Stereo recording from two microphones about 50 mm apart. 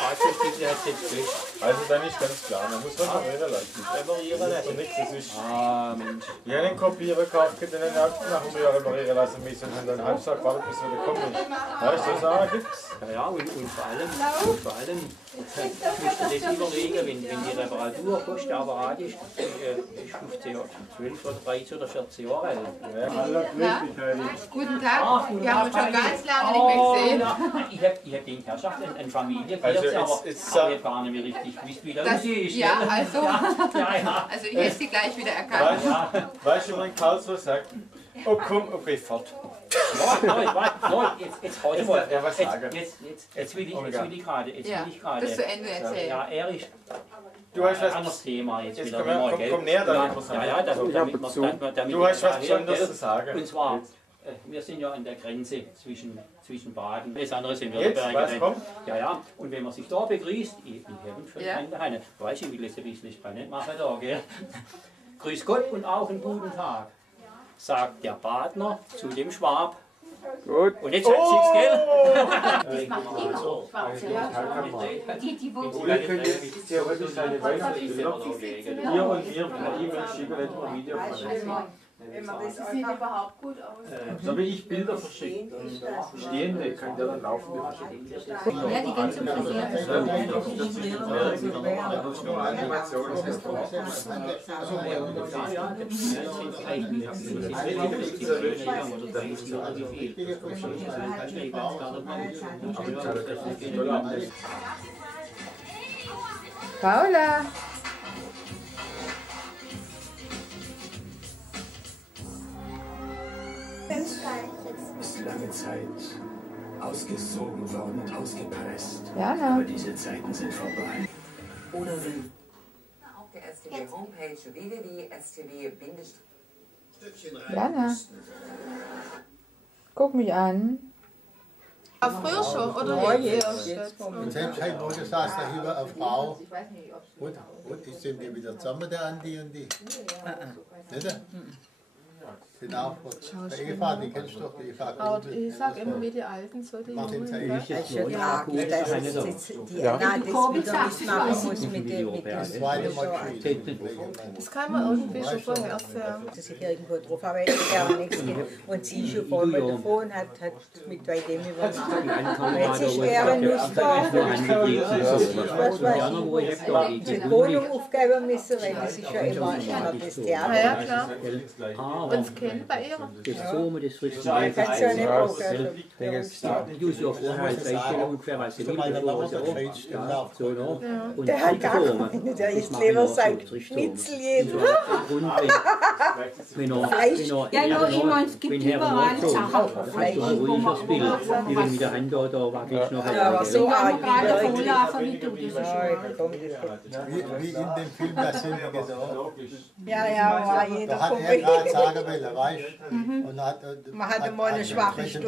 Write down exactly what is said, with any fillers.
Tatsächlich ist er jetzt frisch. Also dann ist ganz klar, man muss reparieren lassen. Reparieren lassen? Nichts, das ist... Ah, Mensch. Ich habe einen Kopierer gekauft, den dann nach einem Jahr reparieren lassen müssen und dann halb Tag warten, bis er wieder kommt. Weißt du, so gibt's. Ja, ja, und, und vor allem, und vor allem musst du das überlegen, wenn, wenn die Reparatur kostet, aber auch ist, ist fünfzehn, zwölf oder dreizehn oder vierzehn Jahre alt. Ja, guten Tag, ah, guten wir haben uns schon ganz lange oh, nicht mehr gesehen. Ja. Ich habe ich hab den Herrschaften eine Familie, also jetzt, aber ich habe gar nicht mehr richtig gewusst, wie das ist. Ja, also, ja, ja. Also ich hätte sie gleich wieder erkannt. Weißt, ja. weißt du, wenn Karlsruhe sagt, oh komm, okay, fort. Ja, aber ich weiß, no, jetzt, jetzt, jetzt, mal, jetzt, jetzt, jetzt, jetzt will ich, jetzt will ich gerade, jetzt ja, will ich gerade. Das zu Ende erzählen. Ja, er ist du hast ein anderes Thema jetzt, jetzt wieder. Komm, komm, komm näher da. Ja, ja, das, damit, damit, damit, damit du hast was Besonderes zu sagen. Und zwar, äh, wir sind ja an der Grenze zwischen, zwischen Baden, das andere sind Württemberg. Ja, ja, und wenn man sich da begrüßt, ich bin für ja. Heine, weiß ich, wie das ein bisschen spannend machen da, gell? Grüß Gott und auch einen guten Tag, sagt der Badner zu dem Schwab. Gut. Und jetzt hat oh! sich's, gell? Das macht immer so. Die, die wo ihr könnt jetzt theoretisch eine Weihnachtsbilder ihr und ihr per E-Mail schicken, wenn wir Video machen. Das sieht überhaupt gut aus. So wie ich Bilder verschickt. Stehende könnt ihr dann laufende verschicken. Ja, die gehen zum Friseur. Da muss nur Animation. Das heißt, Paula! Ist lange Zeit ausgesogen worden und ausgepresst. Ja, ja. Aber diese Zeiten sind vorbei. Oder sind auf der S T W Homepage w w w punkt s t w Bindestrich. Jana, guck mich an. Auf früher schon, oder? Ja, jetzt. Und selbst heute Morgen saß da über eine Frau. Und, und ich sind wir wieder zusammen, der Andi und die. Nicht? Sind auch der Eva, die kennst du doch, die Eva. Aber ich sag immer, wie die Alten so die Jungen. Ja, gut, das ist die Anna, das wieder nicht machen muss mit dem. Das zweite Mal das kann man irgendwie schon vorher sehen. Das ist irgendwo drauf, aber ich gar nichts geht. Und sie schon vor dem Telefon hat, hat mit bei dem über uns gesprochen. Jetzt ist er nicht da. Was weiß ich. Die Wohnung aufgeben müssen, weil das ist ja immer das Theater. Ja, klar. Uns kennen bei ihr. Das so mit das frisch. Ja, kannst du ja nicht auch. Du hast ja vorher Zeitchen ungefähr, weil sie nicht bevor es auch. So, no? Und der hat gar keine, der ist lieber sein Schnitzel jeden. Ja, nur immer, es gibt überall Sachen. Fleisch, wo man wie wenn mit der Hand da, da wackelt noch. Ja, aber so arg gerade volllaufen wie du, das ist schon. Wie in dem Film, das sind wir gesagt. Ja, ja, war jeder. Da hat er gerade sagen, weil er weiß. Mhm. Und hat, man hatte mal eine schwache Stunde.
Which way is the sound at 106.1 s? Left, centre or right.
Centre.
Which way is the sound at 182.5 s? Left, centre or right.
Centre.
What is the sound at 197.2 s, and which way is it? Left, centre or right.
A woman's voice, centre.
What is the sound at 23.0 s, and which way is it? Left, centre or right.
Speech, centre.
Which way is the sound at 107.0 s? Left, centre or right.
Centre.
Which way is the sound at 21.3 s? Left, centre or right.
Centre.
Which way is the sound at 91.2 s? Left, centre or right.
Centre.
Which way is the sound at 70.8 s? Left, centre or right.
Centre.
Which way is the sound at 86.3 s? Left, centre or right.
Centre.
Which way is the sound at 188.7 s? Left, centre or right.
Centre.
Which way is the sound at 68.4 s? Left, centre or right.
Centre.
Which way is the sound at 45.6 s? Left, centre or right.
Centre.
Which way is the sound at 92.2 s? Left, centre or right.
Centre.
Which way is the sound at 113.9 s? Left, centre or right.
Centre.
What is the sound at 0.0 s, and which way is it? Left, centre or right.
Speech, centre.